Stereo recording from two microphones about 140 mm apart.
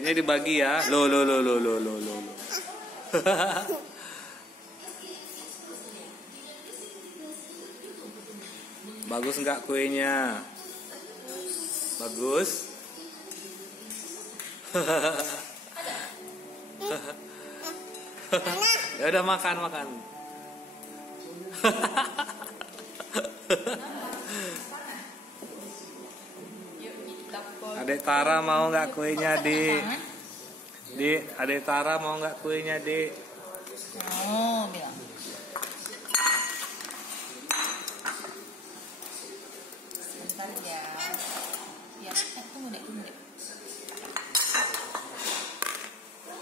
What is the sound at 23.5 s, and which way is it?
Speech, centre (ahead or behind).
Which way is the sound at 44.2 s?
25° right (ahead or behind).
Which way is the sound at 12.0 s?
Centre (ahead or behind).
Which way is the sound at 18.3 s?
Centre (ahead or behind).